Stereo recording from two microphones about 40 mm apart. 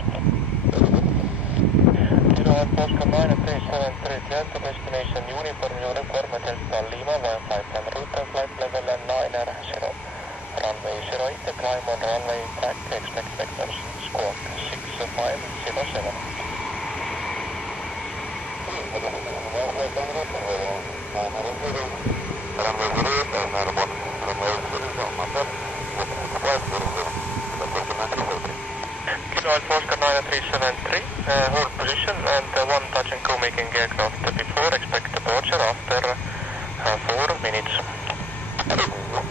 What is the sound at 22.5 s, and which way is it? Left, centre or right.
Goose, right.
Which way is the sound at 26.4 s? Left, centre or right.
Right.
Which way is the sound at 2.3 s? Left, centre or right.
Right.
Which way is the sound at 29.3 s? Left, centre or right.
Right.